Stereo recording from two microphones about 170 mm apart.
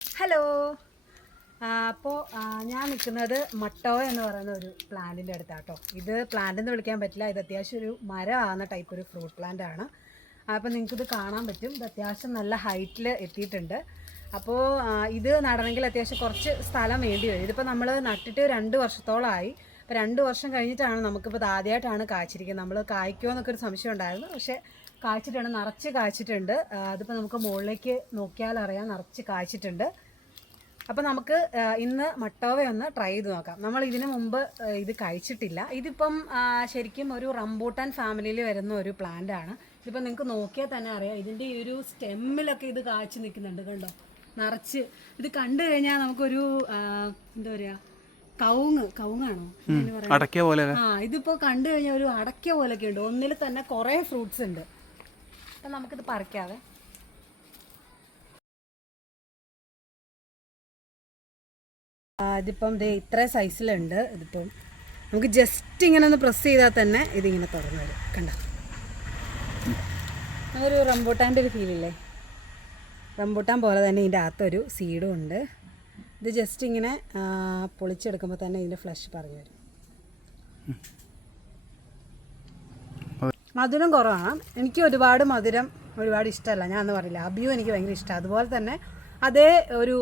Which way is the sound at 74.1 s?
55° right (ahead or behind).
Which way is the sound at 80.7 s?
5° right (ahead or behind).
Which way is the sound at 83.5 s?
15° right (ahead or behind).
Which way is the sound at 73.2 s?
30° right (ahead or behind).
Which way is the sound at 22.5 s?
15° left (ahead or behind).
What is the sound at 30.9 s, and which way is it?
Speech, 15° left (ahead or behind).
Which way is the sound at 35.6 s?
5° right (ahead or behind).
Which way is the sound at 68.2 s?
80° right.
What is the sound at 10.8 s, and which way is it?
A woman's voice, 25° left (ahead or behind).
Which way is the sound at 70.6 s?
35° right (ahead or behind).